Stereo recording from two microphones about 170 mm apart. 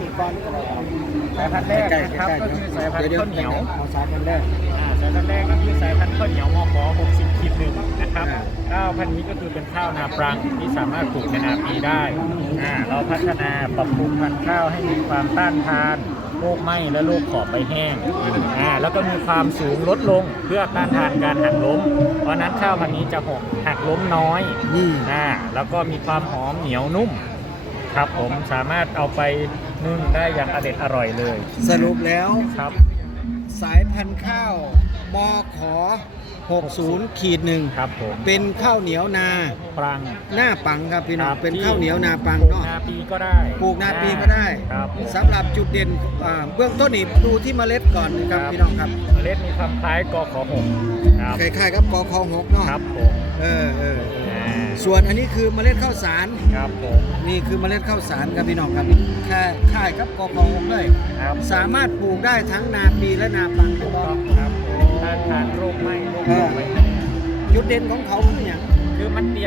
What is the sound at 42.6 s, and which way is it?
Speech, 25° right (ahead or behind).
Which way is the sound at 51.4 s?
60° left (ahead or behind).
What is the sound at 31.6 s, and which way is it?
Speech, 70° left (ahead or behind).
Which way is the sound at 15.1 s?
15° right (ahead or behind).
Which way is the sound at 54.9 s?
80° left.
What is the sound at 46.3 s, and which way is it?
Speech, 90° left.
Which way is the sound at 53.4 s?
90° left.